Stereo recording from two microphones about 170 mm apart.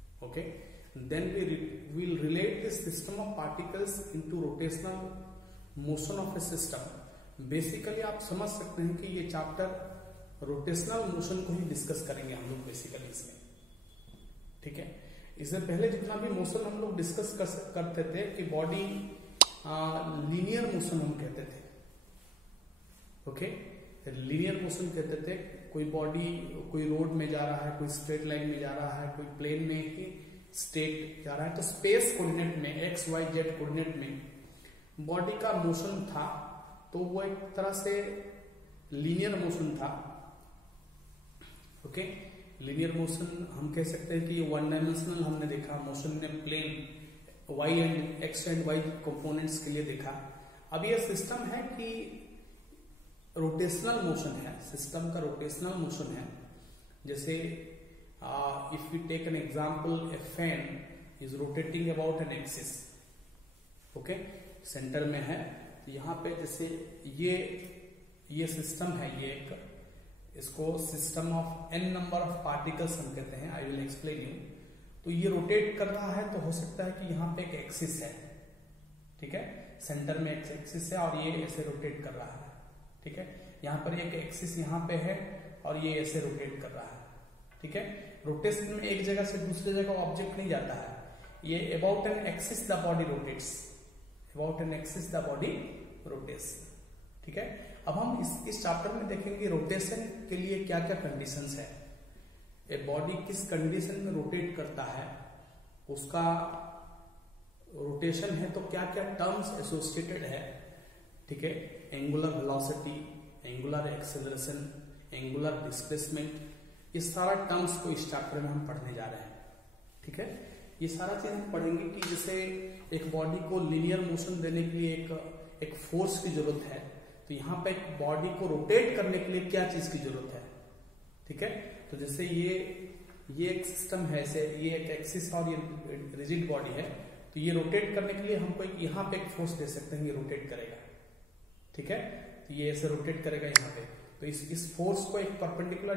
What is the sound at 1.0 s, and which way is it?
Speech, 20° left (ahead or behind).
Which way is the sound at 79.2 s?
20° left (ahead or behind).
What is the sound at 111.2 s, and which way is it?
A man's voice, 20° left (ahead or behind).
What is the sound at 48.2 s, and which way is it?
A man's voice, 20° left (ahead or behind).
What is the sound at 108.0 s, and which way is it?
A man's voice, 20° left (ahead or behind).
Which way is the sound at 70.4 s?
20° left (ahead or behind).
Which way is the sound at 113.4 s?
20° left (ahead or behind).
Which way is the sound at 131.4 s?
15° left (ahead or behind).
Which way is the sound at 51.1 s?
20° left (ahead or behind).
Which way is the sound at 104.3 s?
20° left (ahead or behind).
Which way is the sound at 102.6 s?
20° left (ahead or behind).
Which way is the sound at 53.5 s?
20° left (ahead or behind).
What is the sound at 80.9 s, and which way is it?
A man's voice, 20° left (ahead or behind).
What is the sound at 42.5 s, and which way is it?
A man's voice, 20° left (ahead or behind).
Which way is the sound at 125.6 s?
20° left (ahead or behind).